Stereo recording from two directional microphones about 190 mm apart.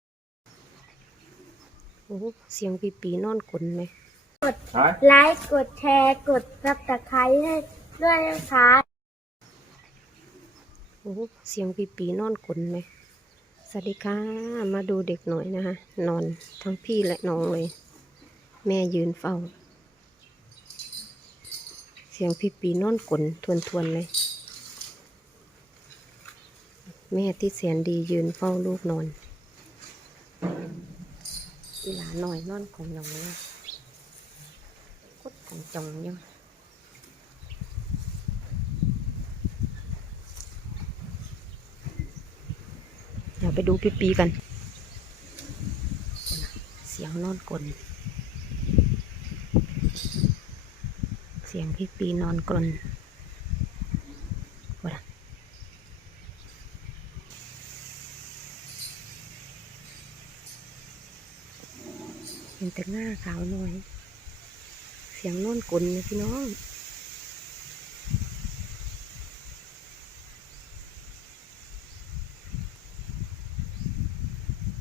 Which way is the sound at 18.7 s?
15° left (ahead or behind).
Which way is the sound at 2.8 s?
10° left (ahead or behind).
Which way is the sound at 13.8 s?
10° left (ahead or behind).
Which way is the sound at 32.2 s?
10° right (ahead or behind).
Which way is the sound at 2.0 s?
5° right (ahead or behind).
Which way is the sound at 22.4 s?
20° left (ahead or behind).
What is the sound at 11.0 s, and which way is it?
Speech, 5° right (ahead or behind).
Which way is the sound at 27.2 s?
20° left (ahead or behind).